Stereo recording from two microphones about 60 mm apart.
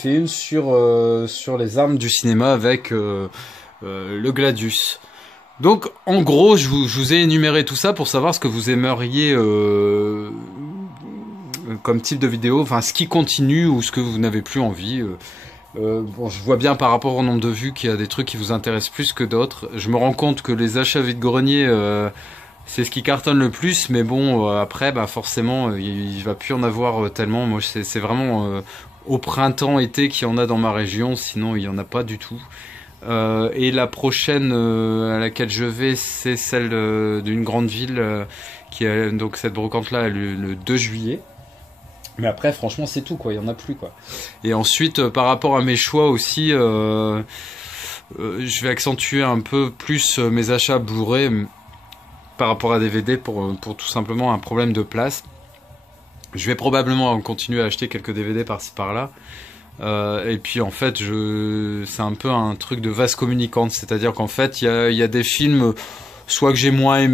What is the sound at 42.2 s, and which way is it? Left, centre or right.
Speech, right.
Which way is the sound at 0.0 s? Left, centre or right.
Right.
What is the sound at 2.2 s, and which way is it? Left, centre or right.
Speech, centre.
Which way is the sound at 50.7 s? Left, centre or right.
Centre.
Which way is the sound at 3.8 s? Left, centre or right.
Centre.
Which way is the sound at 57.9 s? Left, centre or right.
Right.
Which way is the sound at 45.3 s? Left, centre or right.
Centre.